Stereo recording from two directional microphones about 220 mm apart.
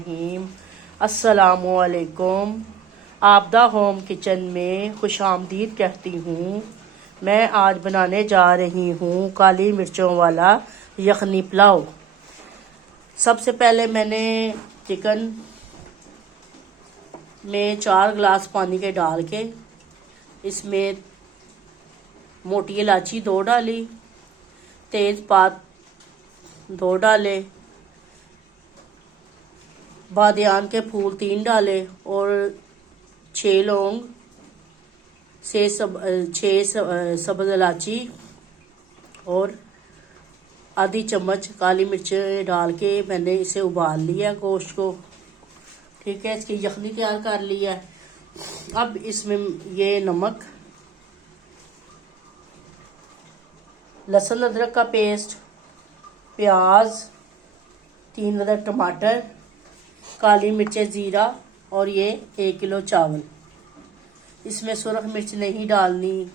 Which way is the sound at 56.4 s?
15° right (ahead or behind).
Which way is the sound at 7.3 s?
5° right (ahead or behind).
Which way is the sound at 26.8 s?
5° right (ahead or behind).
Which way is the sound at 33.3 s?
10° right (ahead or behind).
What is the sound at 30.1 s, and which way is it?
Speech, 10° right (ahead or behind).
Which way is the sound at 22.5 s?
5° right (ahead or behind).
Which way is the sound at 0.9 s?
5° right (ahead or behind).